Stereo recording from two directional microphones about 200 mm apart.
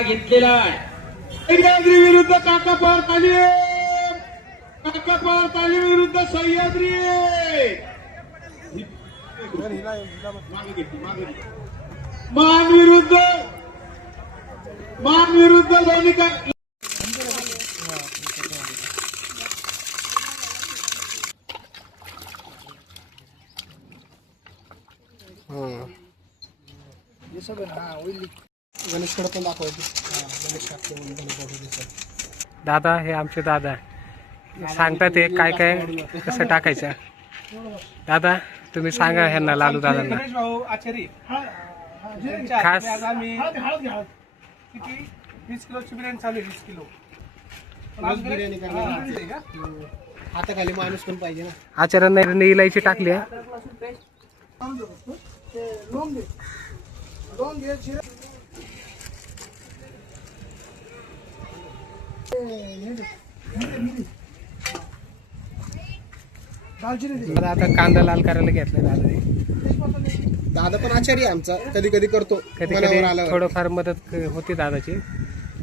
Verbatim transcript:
घेतलेला आहे विरुद्ध काका पवार तालीम काका पवार तालीम विरुद्ध सह्याद्री मान विरुद्ध मान विरुद्ध दोन्ही का ये सब हाँ वही गणेशकडे पण दाखवायचे दादा हे आमचे दादा सांगतात ते काय काय कसं टाकायचं दादा तुम्ही सांगा ह्यांना लालू दादांना खास किती वीस किलोची बिर्याणी चालू आहे वीस किलो बिर्याणी करायला हाताखाली माणूस पण पाहिजे ना आचार्यांना इलायची टाकली आता कांदा लाल करायला घेतलाय दादा दादा पण आचार्य आमचा कधी कधी करतो कधी कधी थोडंफार मदत होती दादाची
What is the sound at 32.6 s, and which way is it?
Speech, 10° right (ahead or behind).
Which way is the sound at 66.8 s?
20° left (ahead or behind).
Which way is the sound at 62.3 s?
Centre (ahead or behind).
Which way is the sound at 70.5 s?
55° right (ahead or behind).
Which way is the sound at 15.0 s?
25° left (ahead or behind).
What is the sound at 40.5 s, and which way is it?
A man's voice, 20° right (ahead or behind).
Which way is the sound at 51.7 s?
20° right (ahead or behind).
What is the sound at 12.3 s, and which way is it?
Speech, 25° left (ahead or behind).